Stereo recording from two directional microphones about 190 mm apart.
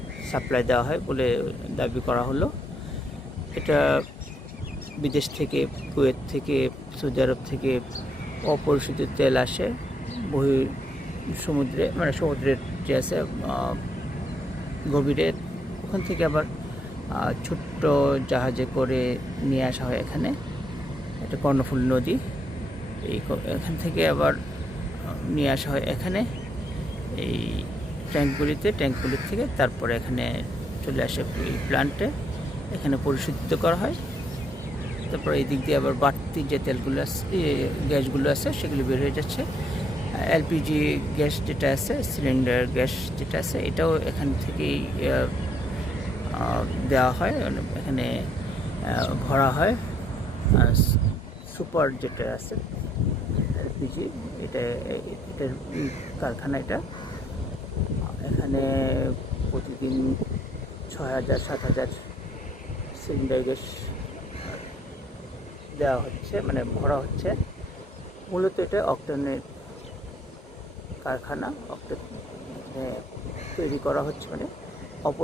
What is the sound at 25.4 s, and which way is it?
Speech, centre (ahead or behind).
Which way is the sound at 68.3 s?
15° left (ahead or behind).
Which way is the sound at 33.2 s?
Centre (ahead or behind).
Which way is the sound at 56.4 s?
15° left (ahead or behind).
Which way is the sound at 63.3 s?
20° left (ahead or behind).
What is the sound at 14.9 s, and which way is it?
Speech, 5° right (ahead or behind).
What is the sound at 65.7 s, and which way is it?
Speech, centre (ahead or behind).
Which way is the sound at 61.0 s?
10° left (ahead or behind).